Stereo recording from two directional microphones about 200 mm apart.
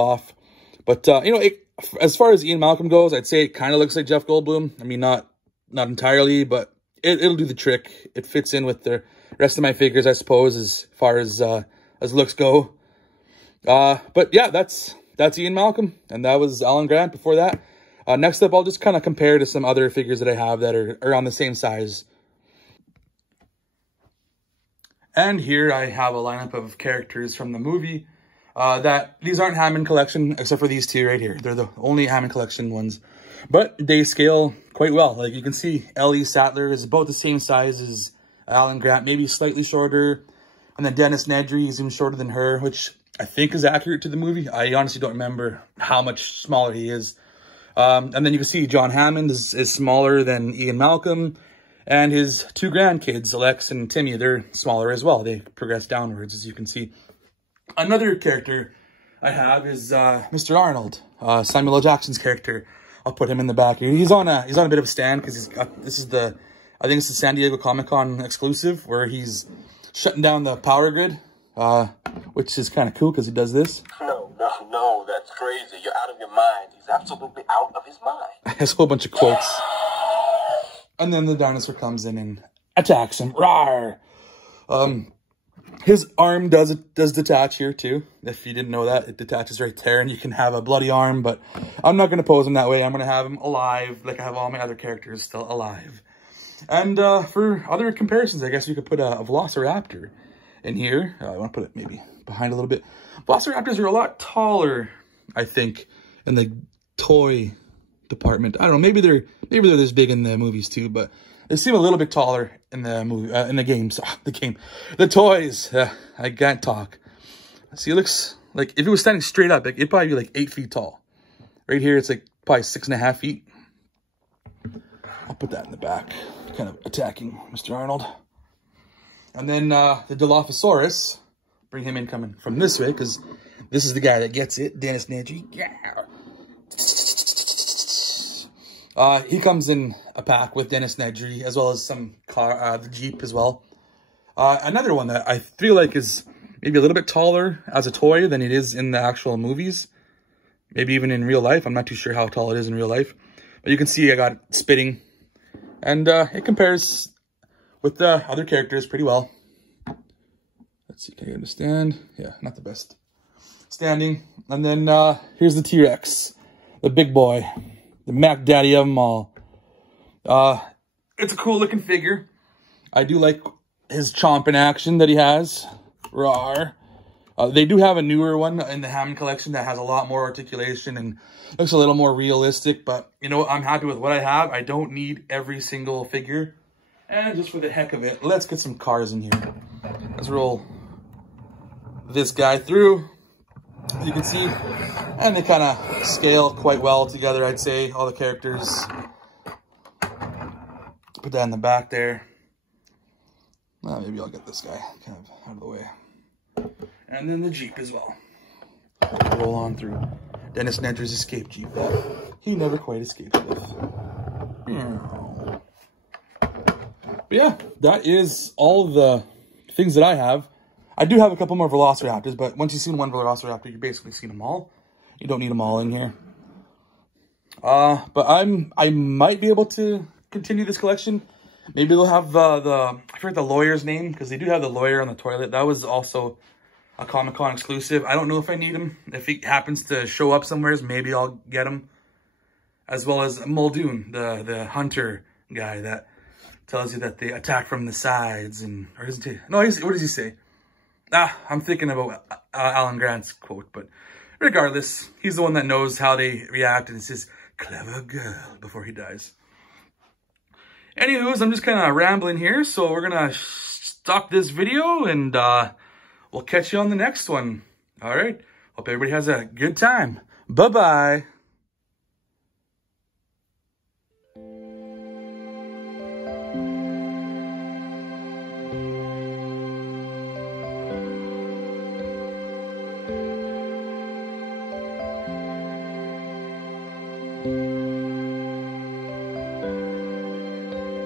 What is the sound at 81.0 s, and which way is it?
A man's voice, 20° right (ahead or behind).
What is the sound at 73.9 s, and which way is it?
A man's voice, centre (ahead or behind).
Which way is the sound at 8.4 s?
10° right (ahead or behind).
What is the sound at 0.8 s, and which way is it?
Speech, 5° right (ahead or behind).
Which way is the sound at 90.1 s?
15° right (ahead or behind).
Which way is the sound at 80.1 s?
5° left (ahead or behind).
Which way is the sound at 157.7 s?
10° right (ahead or behind).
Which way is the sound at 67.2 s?
15° right (ahead or behind).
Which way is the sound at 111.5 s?
10° right (ahead or behind).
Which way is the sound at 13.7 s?
10° right (ahead or behind).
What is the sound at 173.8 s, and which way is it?
Speech, 10° right (ahead or behind).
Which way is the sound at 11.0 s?
10° right (ahead or behind).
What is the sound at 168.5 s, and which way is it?
Speech, 5° right (ahead or behind).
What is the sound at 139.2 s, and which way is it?
A man's voice, 25° right (ahead or behind).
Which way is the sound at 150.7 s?
10° right (ahead or behind).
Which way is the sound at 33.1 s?
10° right (ahead or behind).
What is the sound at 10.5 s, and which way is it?
Speech, 30° right (ahead or behind).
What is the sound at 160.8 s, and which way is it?
Speech, 25° right (ahead or behind).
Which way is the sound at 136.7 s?
25° right (ahead or behind).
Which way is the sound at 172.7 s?
25° right (ahead or behind).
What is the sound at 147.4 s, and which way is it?
A man's voice, 10° right (ahead or behind).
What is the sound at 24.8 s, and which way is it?
Speech, 10° right (ahead or behind).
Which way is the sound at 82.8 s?
Centre (ahead or behind).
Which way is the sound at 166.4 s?
15° right (ahead or behind).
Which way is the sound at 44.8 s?
5° right (ahead or behind).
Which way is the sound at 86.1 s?
15° right (ahead or behind).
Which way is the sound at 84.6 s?
15° right (ahead or behind).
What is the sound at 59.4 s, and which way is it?
A man's voice, 50° right (ahead or behind).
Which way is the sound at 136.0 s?
40° right (ahead or behind).